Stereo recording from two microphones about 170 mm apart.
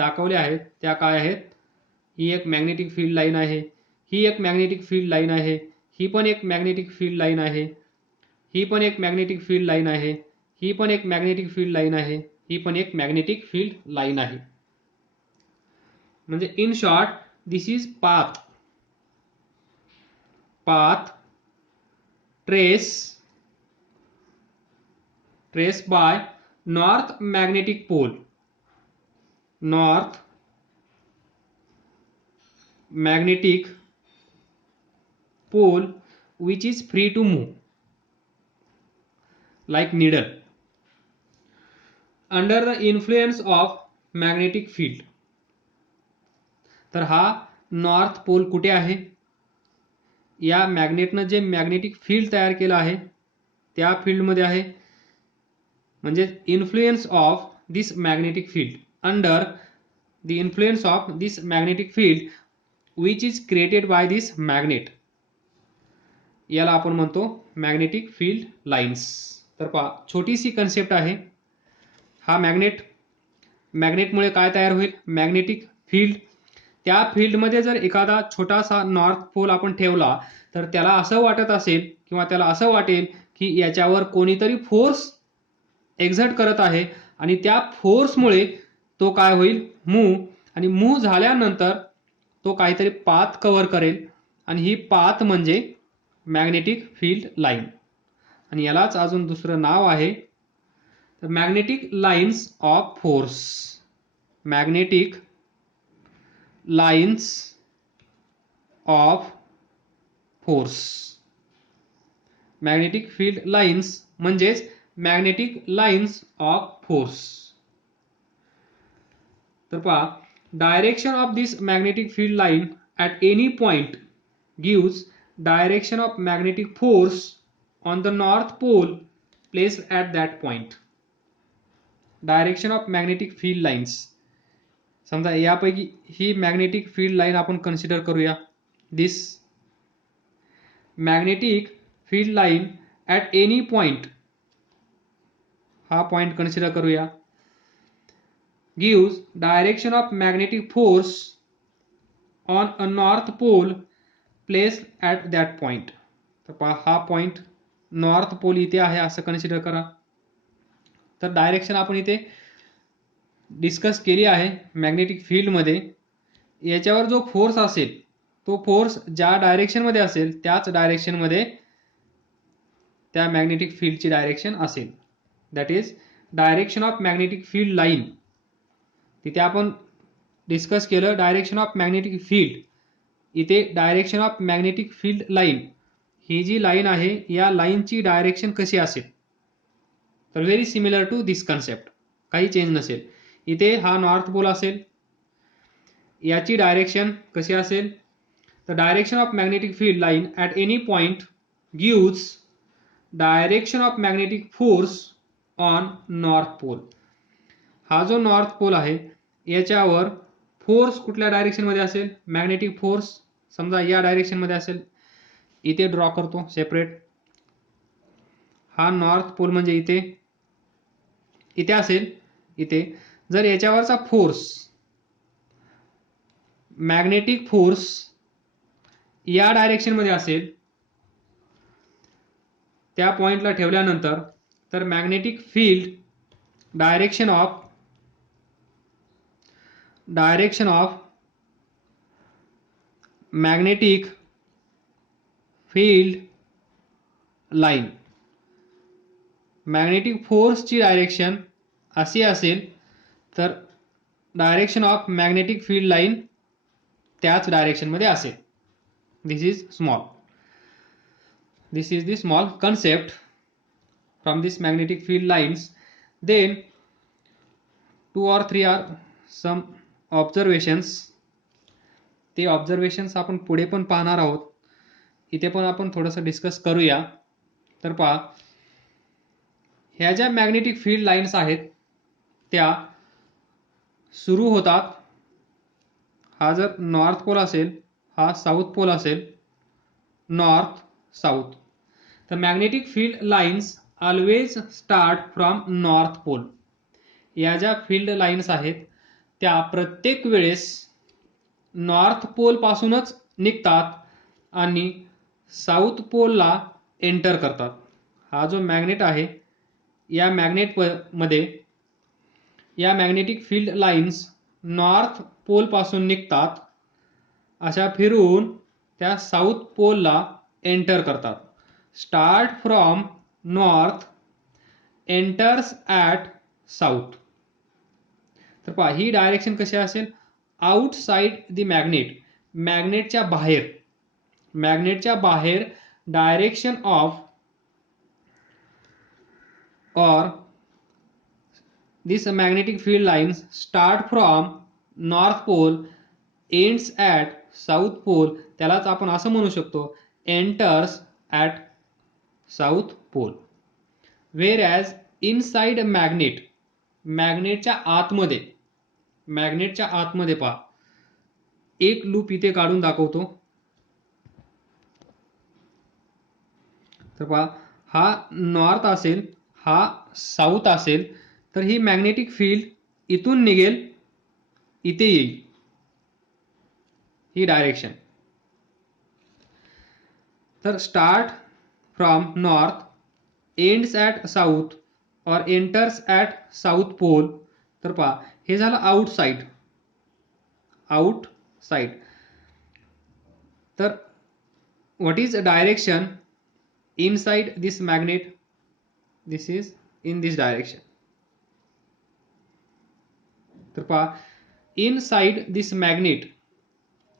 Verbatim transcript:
दाखवल्या आहेत त्या काय आहेत, ही एक मॅग्नेटिक फील्ड लाईन आहे, ही एक मॅग्नेटिक फील्ड लाईन आहे, ही पण एक मॅग्नेटिक फील्ड लाईन आहे, ही पण एक मॅग्नेटिक फील्ड लाईन आहे, ही पण एक मॅग्नेटिक फील्ड लाईन आहे, ही पण एक मॅग्नेटिक फील्ड लाईन आहे. म्हणजे in short this is path path trace traced by north magnetic pole north magnetic pole which is free to move like needle under the influence of magnetic field. तर हा north pole कुठे आहे, या मॅग्नेटनं जे magnetic field तयार केलं आहे त्या फील्डमध्ये आहे. म्हणजे influence of this magnetic field, under the influence of this magnetic field which is created by this magnet, याला आपण म्हणतो मॅग्नेटिक फील्ड लाईन्स. तर पहा छोटीशी कन्सेप्ट आहे. हा मॅग्नेट मॅग्नेटमुळे काय तयार होईल, मॅग्नेटिक फील्ड. त्या फील्डमध्ये जर एखादा छोटासा नॉर्थ पोल आपण ठेवला तर त्याला असं वाटत असेल किंवा त्याला असं वाटेल की याच्यावर कोणीतरी फोर्स एक्झर्ट करत आहे आणि त्या फोर्समुळे तो काय होईल, मूव्ह, आणि मूव्ह झाल्यानंतर तो काहीतरी पाथ कव्हर करेल आणि ही पाथ म्हणजे मॅग्नेटिक फील्ड लाईन. आणि यालाच अजून दुसरं नाव आहे magnetic lines of force. Magnetic lines of force. Magnetic field lines म्हणजेच मॅग्नेटिक लाइन्स ऑफ फोर्स. तर पहा direction of this magnetic field line at any point gives direction of magnetic force on the north pole placed at that point. Direction of magnetic field lines. समजा यापैकी ही magnetic field line आपण consider करूया. दिस magnetic field line at any point, हा point consider करूया, gives direction of magnetic force on a north pole placed at that point. तर पहा हा point north pole इथे आहे असं कन्सिडर करा. तर डायरेक्शन आपण इथे डिस्कस केली आहे मॅग्नेटिक फील्डमध्ये. याच्यावर जो फोर्स असेल तो फोर्स ज्या डायरेक्शनमध्ये असेल त्याच डायरेक्शनमध्ये त्या मॅग्नेटिक फील्डची डायरेक्शन असेल. That is direction of magnetic field line. तिथे आपण डिस्कस केलं डायरेक्शन ऑफ मॅग्नेटिक फील्ड. इथे direction of magnetic field line, he G line आहे या लाईनची डायरेक्शन कशी असेल, तर very similar to this concept, काही चेंज नसेल. इथे हा नॉर्थ पोल असेल, याची डायरेक्शन कशी असेल, तर direction of magnetic field line at any point gives direction of magnetic force on north pole. हा जो नॉर्थ पोल आहे याच्यावर फोर्स कुठल्या डायरेक्शनमध्ये असेल, मॅग्नेटिक फोर्स समजा या डायरेक्शनमध्ये असेल. इथे ड्रॉ करतो सेपरेट. हा नॉर्थ पोल म्हणजे इथे, इथे असेल, इथे जर याच्यावरचा फोर्स मॅग्नेटिक फोर्स या डायरेक्शन मध्ये असेल त्या पॉइंटला ठेवल्यानंतर तर magnetic field direction of direction of magnetic field line magnetic फोर्सची डायरेक्शन अशी असेल तर direction of magnetic field line त्याच डायरेक्शन मध्ये असेल. दिस is small this is the small concept from this magnetic field lines. Then two or three are some observations. ते observations आपण पुढे पण पाहणार आहोत, इथे पण आपण थोडंसं डिस्कस करूया. तर पहा, ह्या ज्या मॅग्नेटिक फील्ड लाईन्स आहेत त्या सुरू होतात, हा जर नॉर्थ पोल असेल, हा साऊथ पोल असेल, नॉर्थ साऊथ. तर magnetic field lines always start from north pole. या ज्या फील्ड लाईन्स आहेत त्या प्रत्येक वेळेस नॉर्थ पोल पासूनच निघतात आणि साऊथ पोलला एंटर करतात. हा जो मॅग्नेट आहे या मॅग्नेट मध्ये या magnetic field lines north pole पासून निघतात, अशा फिरून त्या साऊथ पोलला एंटर करतात. Start from north enters at south. तर पहा, ही डायरेक्शन कशी असेल, आउटसाइड द मॅग्नेट, मॅग्नेटच्या बाहेर, मॅग्नेटच्या बाहेर direction of or this magnetic field lines start from north pole ends at south pole. त्यालाच आपण असं म्हणू शकतो enters at south pole. whereas inside magnet, मॅग्नेटच्या आतमध्ये, मॅग्नेटच्या आतमध्ये पहा, एक लूप इथे काढून दाखवतो. तर पहा, हा नॉर्थ असेल, हा साऊथ असेल, तर ही मॅग्नेटिक फील्ड इथून निघेल, इथे येईल, ही डायरेक्शन. तर start from north ends at south और एंटर्स ॲट साऊथ पोल. तर पहा, हे झालं आउटसाइड, आउटसाइड. तर what is direction inside this magnet? This is in this direction. तर पहा, inside this magnet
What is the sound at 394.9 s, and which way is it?
Speech, 50° right (ahead or behind).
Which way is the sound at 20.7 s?
50° right (ahead or behind).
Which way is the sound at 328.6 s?
45° right (ahead or behind).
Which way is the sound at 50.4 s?
50° right (ahead or behind).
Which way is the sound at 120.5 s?
55° right (ahead or behind).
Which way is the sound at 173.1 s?
50° right (ahead or behind).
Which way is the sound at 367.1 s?
50° right (ahead or behind).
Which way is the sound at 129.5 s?
65° right (ahead or behind).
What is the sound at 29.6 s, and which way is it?
Speech, 50° right (ahead or behind).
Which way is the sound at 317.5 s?
45° right (ahead or behind).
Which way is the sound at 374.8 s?
50° right (ahead or behind).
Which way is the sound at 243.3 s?
45° right (ahead or behind).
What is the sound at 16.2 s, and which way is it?
A man's voice, 50° right (ahead or behind).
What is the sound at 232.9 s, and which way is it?
Speech, 45° right (ahead or behind).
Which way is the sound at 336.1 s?
40° right (ahead or behind).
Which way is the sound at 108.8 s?
50° right (ahead or behind).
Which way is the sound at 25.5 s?
50° right (ahead or behind).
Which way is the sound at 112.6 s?
45° right (ahead or behind).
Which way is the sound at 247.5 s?
45° right (ahead or behind).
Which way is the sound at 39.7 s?
50° right (ahead or behind).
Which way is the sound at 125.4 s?
50° right (ahead or behind).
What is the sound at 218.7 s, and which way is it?
Speech, 55° right (ahead or behind).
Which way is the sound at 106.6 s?
45° right (ahead or behind).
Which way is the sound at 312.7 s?
40° right (ahead or behind).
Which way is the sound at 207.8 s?
55° right (ahead or behind).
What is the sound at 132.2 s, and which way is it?
Speech, 50° right (ahead or behind).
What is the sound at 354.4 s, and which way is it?
Speech, 45° right (ahead or behind).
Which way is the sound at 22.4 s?
50° right (ahead or behind).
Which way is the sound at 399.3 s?
50° right (ahead or behind).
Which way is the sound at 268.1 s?
50° right (ahead or behind).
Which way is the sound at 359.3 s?
40° right (ahead or behind).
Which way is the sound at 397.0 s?
50° right (ahead or behind).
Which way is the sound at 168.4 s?
50° right (ahead or behind).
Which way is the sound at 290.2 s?
55° right (ahead or behind).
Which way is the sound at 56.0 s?
50° right (ahead or behind).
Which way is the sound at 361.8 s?
50° right (ahead or behind).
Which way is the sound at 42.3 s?
50° right (ahead or behind).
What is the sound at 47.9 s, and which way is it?
Speech, 50° right (ahead or behind).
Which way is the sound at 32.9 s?
45° right (ahead or behind).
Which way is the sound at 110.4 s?
50° right (ahead or behind).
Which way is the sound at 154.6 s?
50° right (ahead or behind).